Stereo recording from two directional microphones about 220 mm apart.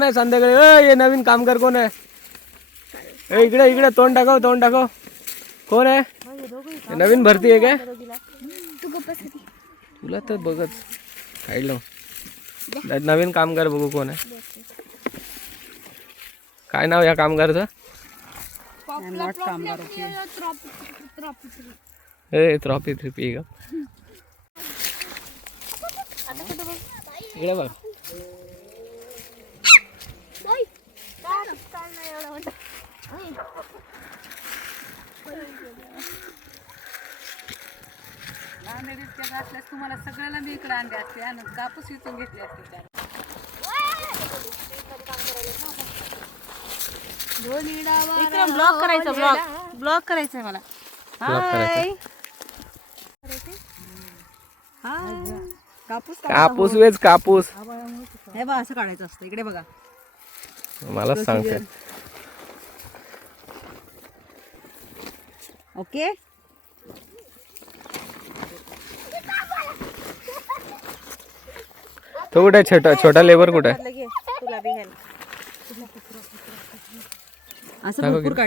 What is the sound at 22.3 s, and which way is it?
Speech, 5° right (ahead or behind).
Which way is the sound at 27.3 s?
25° left (ahead or behind).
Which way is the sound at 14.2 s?
50° left (ahead or behind).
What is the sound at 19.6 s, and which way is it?
Speech, 10° right (ahead or behind).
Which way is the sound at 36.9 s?
50° left (ahead or behind).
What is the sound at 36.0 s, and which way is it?
Speech, 50° left (ahead or behind).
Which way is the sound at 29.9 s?
45° left (ahead or behind).